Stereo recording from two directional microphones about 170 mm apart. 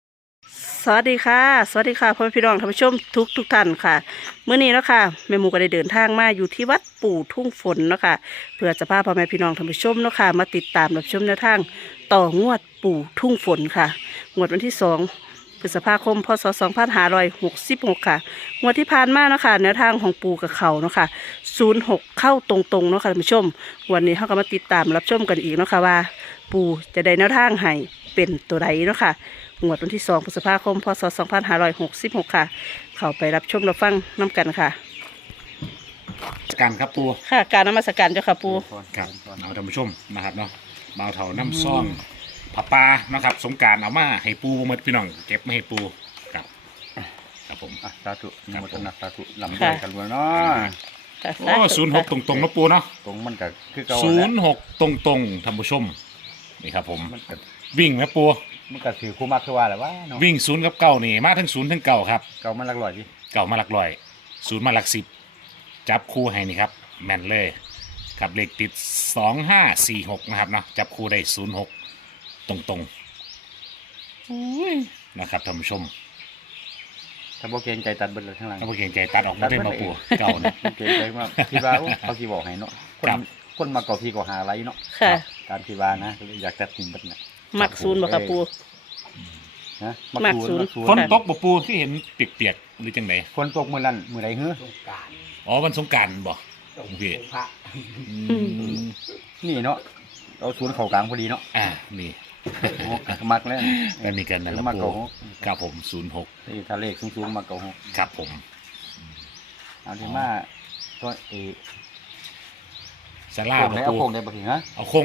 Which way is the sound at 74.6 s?
55° right (ahead or behind).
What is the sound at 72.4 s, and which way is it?
Speech, 60° right (ahead or behind).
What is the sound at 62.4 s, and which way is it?
Speech, 20° right (ahead or behind).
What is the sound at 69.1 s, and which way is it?
Speech, 55° right (ahead or behind).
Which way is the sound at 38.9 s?
65° right (ahead or behind).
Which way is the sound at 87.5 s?
5° left (ahead or behind).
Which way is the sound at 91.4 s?
60° right (ahead or behind).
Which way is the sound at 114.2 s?
25° right (ahead or behind).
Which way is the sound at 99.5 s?
25° right (ahead or behind).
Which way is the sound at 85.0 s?
5° left (ahead or behind).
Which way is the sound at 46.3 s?
65° right (ahead or behind).